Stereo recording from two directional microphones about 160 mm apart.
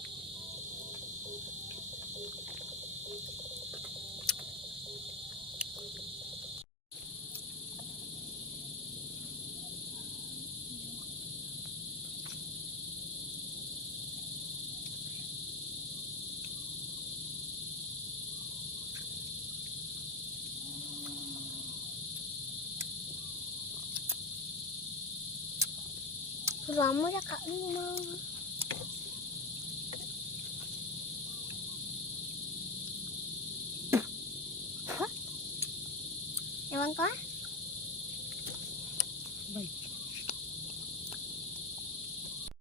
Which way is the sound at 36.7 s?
10° left (ahead or behind).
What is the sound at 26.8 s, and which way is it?
Speech, 25° left (ahead or behind).